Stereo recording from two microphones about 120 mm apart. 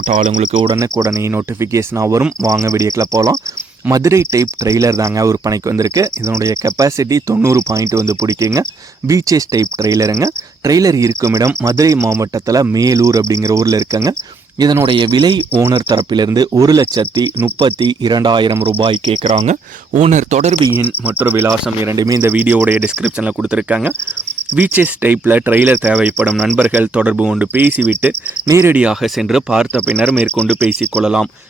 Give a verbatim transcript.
போட்டால் உங்களுக்கு உடனுக்குடனே நோட்டிஃபிகேஷனாக வரும். வாங்க வீடியோக்குள்ள போகலாம். மதுரை டைப் ட்ரெய்லர் தாங்க விற்பனைக்கு வந்திருக்கு. இதனுடைய கெப்பாசிட்டி தொண்ணூறு பாயிண்ட் வந்து பிடிக்குங்க. Beaches type ட்ரெய்லருங்க. ட்ரெய்லர் இருக்கும் இடம் மதுரை மாவட்டத்தில் மேலூர் அப்படிங்கிற ஊரில் இருக்குங்க. இதனுடைய விலை ஓனர் தரப்பிலிருந்து ஒரு லட்சத்தி முப்பத்தி இரண்டாயிரம் ரூபாய் கேட்குறாங்க. ஓனர் தொடர்பு எண் மற்றும் விலாசம் இரண்டுமே இந்த வீடியோடைய டிஸ்கிரிப்ஷனில் கொடுத்துருக்காங்க. பீச்சஸ் டைப்பில் ட்ரெய்லர் தேவைப்படும் நண்பர்கள் தொடர்பு கொண்டு பேசிவிட்டு நேரடியாக சென்று பார்த்த பின்னர் மேற்கொண்டு பேசிக்கொள்ளலாம்.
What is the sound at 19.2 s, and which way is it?
Speech, 75° right (ahead or behind).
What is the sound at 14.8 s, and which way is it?
Speech, 45° right (ahead or behind).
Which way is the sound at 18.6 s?
45° right (ahead or behind).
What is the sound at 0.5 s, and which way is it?
Speech, 50° right (ahead or behind).